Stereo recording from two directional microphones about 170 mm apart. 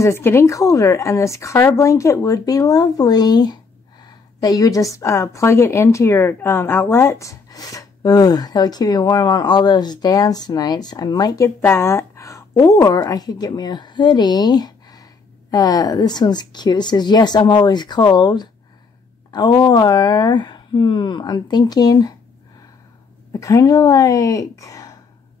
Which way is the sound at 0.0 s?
15° left (ahead or behind).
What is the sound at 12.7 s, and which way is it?
Speech, 20° left (ahead or behind).